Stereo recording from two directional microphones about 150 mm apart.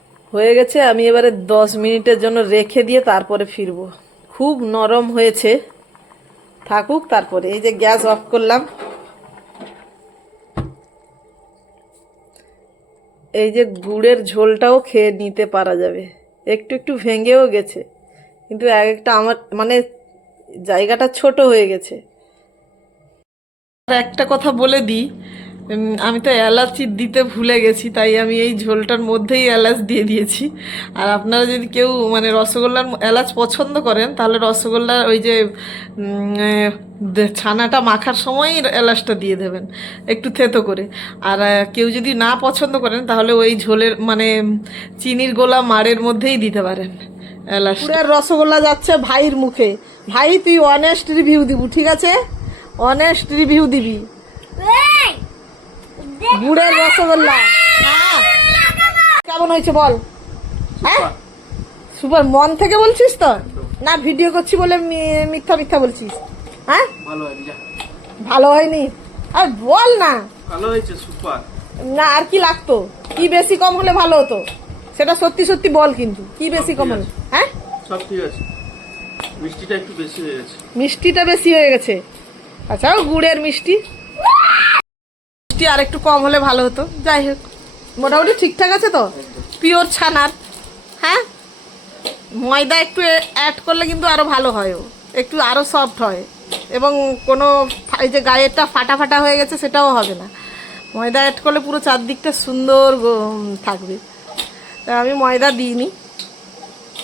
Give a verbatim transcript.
হয়ে গেছে। আমি এবারে দশ মিনিটের জন্য রেখে দিয়ে তারপরে ফিরবো। খুব নরম হয়েছে, থাকুক তারপরে। এই যে গ্যাস অফ করলাম, এই যে গুড়ের ঝোলটাও খেয়ে নিতে পারা যাবে। একটু একটু ভেঙেও গেছে, কিন্তু এক একটা আমার মানে জায়গাটা ছোট হয়ে গেছে। একটা কথা বলে দিই, আমি তো এলাচি দিতে ভুলে গেছি, তাই আমি এই ঝোলটার মধ্যেই এলাচ দিয়ে দিয়েছি। আর আপনারা যদি কেউ মানে রসগোল্লার এলাচ পছন্দ করেন, তাহলে রসগোল্লার ওই যে ছানাটা মাখার সময়ই এলাচটা দিয়ে দেবেন একটু থেতো করে। আর কেউ যদি না পছন্দ করেন, তাহলে ওই ঝোলের মানে চিনির গোলা মাড়ের মধ্যেই দিতে পারেন এলাচ। রসগোল্লা যাচ্ছে ভাইয়ের মুখে। ভাই তুই অনেস্ট রিভিউ দিবি, ঠিক আছে? অনেস্ট রিভিউ দিবি। গুড়ের রসগোল্লা কেমন হয়েছে বল? হ্যাঁ সুপার। মন থেকে বলছিস তো, না ভিডিও করছি বলে মিথ্যা মিথ্যা বলছিস? হ্যাঁ ভালো হয়নি, আর বল না। ভালো হয়েছে, সুপার। না আর কি লাগতো? কি বেশি কম হলে ভালো হতো সেটা সত্যি সত্যি বল, কিন্তু কি বেশি কম হলে? হ্যাঁ সব ঠিক আছে, মিষ্টিটা একটু বেশি হয়ে গেছে। মিষ্টিটা বেশি হয়ে গেছে, আচ্ছা গুড়ের মিষ্টি আর একটু কম হলে ভালো হতো। যাই হোক, মোটামুটি ঠিকঠাক আছে তো, পিওর ছানার। হ্যাঁ ময়দা একটু অ্যাড করলে কিন্তু আরও ভালো হয়, একটু আরও সফট হয়, এবং কোনো এই যে গায়েরটা ফাটা ফাটা হয়ে গেছে সেটাও হবে না। ময়দা অ্যাড করলে পুরো চারদিকটা সুন্দর থাকবে। তা আমি ময়দা দিইনি।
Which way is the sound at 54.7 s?
80° right.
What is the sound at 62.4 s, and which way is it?
A woman's voice, 15° left (ahead or behind).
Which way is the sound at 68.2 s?
15° right (ahead or behind).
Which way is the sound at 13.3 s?
10° right (ahead or behind).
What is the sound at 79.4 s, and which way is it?
A woman's voice, centre (ahead or behind).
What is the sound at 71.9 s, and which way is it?
A woman's voice, 10° right (ahead or behind).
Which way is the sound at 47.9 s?
25° right (ahead or behind).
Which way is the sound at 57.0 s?
20° right (ahead or behind).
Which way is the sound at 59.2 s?
10° right (ahead or behind).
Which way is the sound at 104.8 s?
15° left (ahead or behind).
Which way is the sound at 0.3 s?
10° right (ahead or behind).